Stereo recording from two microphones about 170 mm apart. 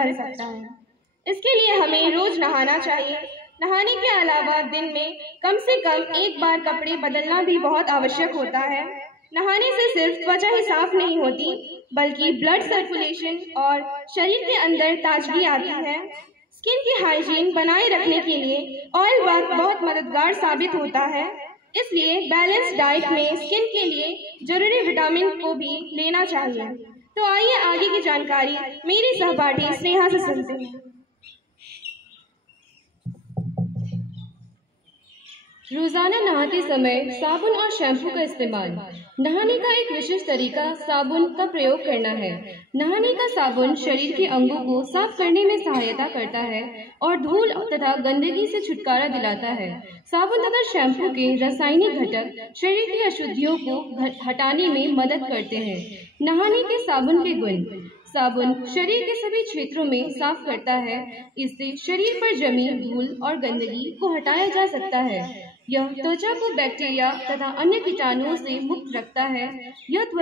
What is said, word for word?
कर सकता है। इसके लिए हमें रोज नहाना चाहिए। नहाने के अलावा दिन में कम से कम एक बार कपड़े बदलना भी बहुत आवश्यक होता है। नहाने से सिर्फ त्वचा ही साफ नहीं होती, बल्कि ब्लड सर्कुलेशन और शरीर के अंदर ताजगी आती है। स्किन की हाइजीन बनाए रखने के लिए ऑयल बाथ बहुत मददगार साबित होता है। इसलिए बैलेंस डाइट में स्किन के लिए जरूरी विटामिन को भी लेना चाहिए। तो आइए आगे की जानकारी मेरी सहपाठी स्नेहा से सुनते हैं। रोजाना नहाते समय साबुन और शैम्पू का इस्तेमाल। नहाने का एक विशेष तरीका साबुन का प्रयोग करना है। नहाने का साबुन शरीर के अंगों को साफ करने में सहायता करता है और धूल तथा गंदगी से छुटकारा दिलाता है। साबुन तथा शैम्पू के रासायनिक घटक शरीर की अशुद्धियों को हटाने में मदद करते हैं। नहाने के साबुन के गुण। साबुन शरीर के सभी क्षेत्रों में साफ करता है। इससे शरीर पर जमी धूल और गंदगी को हटाया जा सकता है। यह त्वचा को बैक्टीरिया तथा अन्य कीटाणुओं से मुक्त रखता है। यह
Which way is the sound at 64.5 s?
30° right (ahead or behind).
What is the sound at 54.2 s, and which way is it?
A woman's voice, 65° right (ahead or behind).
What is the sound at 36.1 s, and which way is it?
A woman's voice, 60° right (ahead or behind).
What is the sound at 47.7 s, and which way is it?
A woman's voice, 65° right (ahead or behind).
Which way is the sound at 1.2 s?
65° right (ahead or behind).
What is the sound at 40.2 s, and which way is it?
A woman's voice, 65° right (ahead or behind).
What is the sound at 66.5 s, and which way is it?
A woman's voice, 65° right (ahead or behind).